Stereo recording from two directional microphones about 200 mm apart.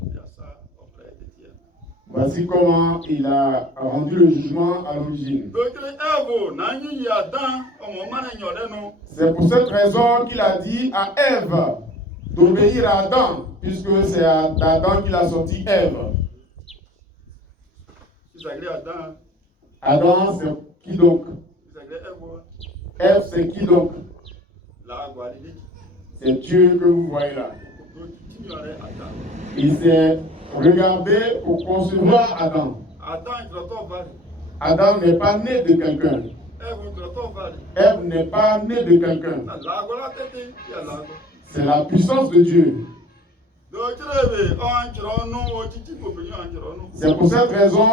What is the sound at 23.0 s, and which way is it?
A man's voice, 10° left (ahead or behind).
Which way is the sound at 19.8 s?
45° right (ahead or behind).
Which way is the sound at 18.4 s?
10° right (ahead or behind).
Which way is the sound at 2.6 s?
45° right (ahead or behind).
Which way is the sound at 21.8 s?
10° right (ahead or behind).